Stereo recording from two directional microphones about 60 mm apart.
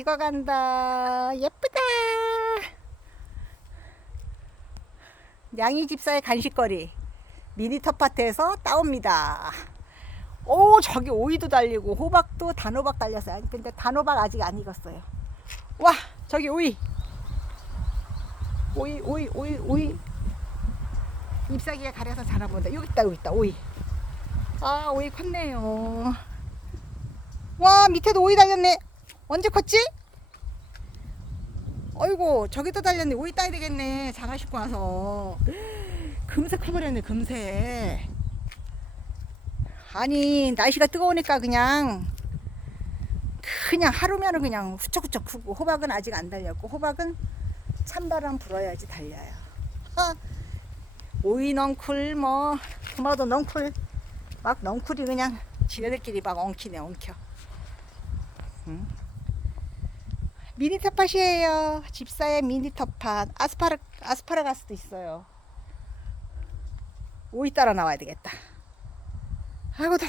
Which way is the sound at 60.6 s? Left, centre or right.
Centre.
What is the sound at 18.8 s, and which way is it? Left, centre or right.
Speech, centre.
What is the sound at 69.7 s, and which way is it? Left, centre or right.
Speech, centre.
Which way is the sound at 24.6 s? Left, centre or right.
Centre.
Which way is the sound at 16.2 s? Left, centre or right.
Centre.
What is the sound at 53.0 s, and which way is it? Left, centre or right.
Speech, left.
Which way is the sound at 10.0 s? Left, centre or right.
Right.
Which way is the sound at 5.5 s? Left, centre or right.
Right.